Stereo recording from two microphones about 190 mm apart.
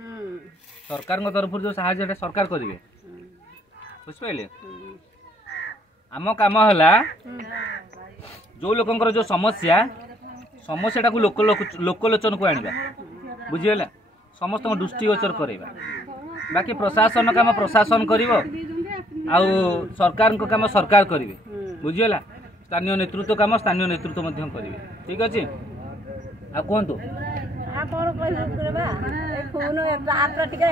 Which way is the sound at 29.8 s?
20° right (ahead or behind).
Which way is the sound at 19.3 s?
5° left (ahead or behind).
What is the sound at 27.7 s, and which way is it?
Speech, 15° right (ahead or behind).